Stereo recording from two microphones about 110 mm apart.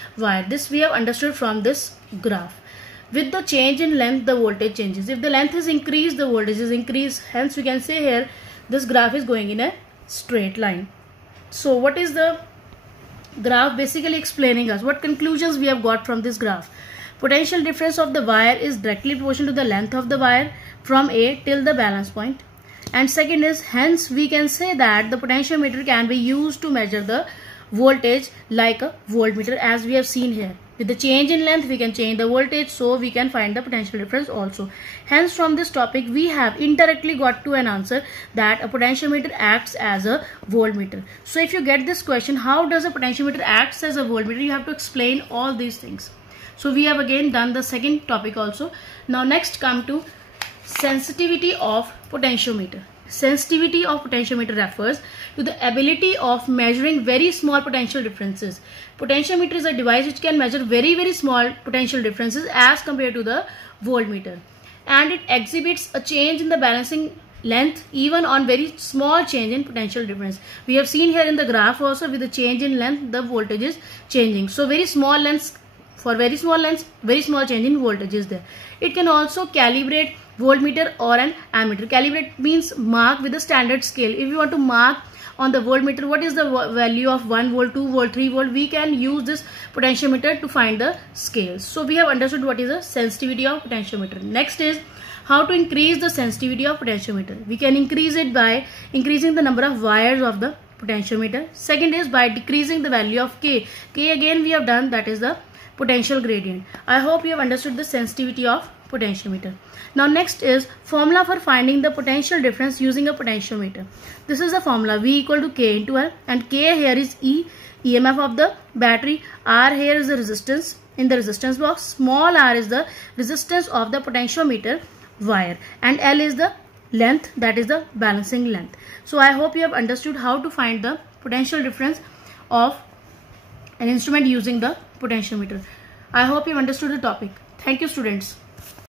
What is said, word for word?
wire. This we have understood from this graph. With the change in length, the voltage changes. If the length is increased, the voltage is increased. Hence, we can say here this graph is going in a straight line. So, what is the graph basically explaining us? What conclusions we have got from this graph? Potential difference of the wire is directly proportional to the length of the wire from A till the balance point. And second is, hence we can say that the potentiometer can be used to measure the voltage like a voltmeter, as we have seen here. With the change in length, we can change the voltage, so we can find the potential difference also. Hence, from this topic, we have indirectly got to an answer that a potentiometer acts as a voltmeter. So, if you get this question, how does a potentiometer act as a voltmeter, you have to explain all these things. So, we have again done the second topic also. Now, next come to sensitivity of potentiometer. Sensitivity of potentiometer refers to the ability of measuring very small potential differences. Potentiometer is a device which can measure very very small potential differences as compared to the voltmeter, and it exhibits a change in the balancing length even on very small change in potential difference. We have seen here in the graph also, with the change in length the voltage is changing. So very small lengths, for very small lengths, very small change in voltage is there. It can also calibrate voltmeter or an ammeter. Calibrate means mark with a standard scale. If you want to mark on the voltmeter what is the value of one volt, two volt, three volt, we can use this potentiometer to find the scales. So we have understood what is the sensitivity of potentiometer. Next is how to increase the sensitivity of potentiometer. We can increase it by increasing the number of wires of the potentiometer. Second is by decreasing the value of K. K again we have done, that is the potential gradient. I hope you have understood the sensitivity of potentiometer. Now next is formula for finding the potential difference using a potentiometer. This is the formula: V equal to K into L, and K here is E, E M F of the battery, R here is the resistance in the resistance box, small r is the resistance of the potentiometer wire, and L is the length, that is the balancing length. So I hope you have understood how to find the potential difference of an instrument using the potentiometer. I hope you have understood the topic. Thank you, students.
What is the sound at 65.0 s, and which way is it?
A woman's voice, 40° left (ahead or behind).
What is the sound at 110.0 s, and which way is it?
A woman's voice, 30° left (ahead or behind).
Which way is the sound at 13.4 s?
50° left (ahead or behind).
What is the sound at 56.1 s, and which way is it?
A woman's voice, 25° left (ahead or behind).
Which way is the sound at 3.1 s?
30° left (ahead or behind).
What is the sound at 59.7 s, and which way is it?
A woman's voice, 45° left (ahead or behind).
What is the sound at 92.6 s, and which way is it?
A woman's voice, 35° left (ahead or behind).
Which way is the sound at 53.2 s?
35° left (ahead or behind).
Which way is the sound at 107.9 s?
35° left (ahead or behind).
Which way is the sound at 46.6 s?
25° left (ahead or behind).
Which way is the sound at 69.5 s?
35° left (ahead or behind).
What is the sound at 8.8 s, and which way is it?
A woman's voice, 45° left (ahead or behind).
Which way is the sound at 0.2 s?
40° left (ahead or behind).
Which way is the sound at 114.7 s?
25° left (ahead or behind).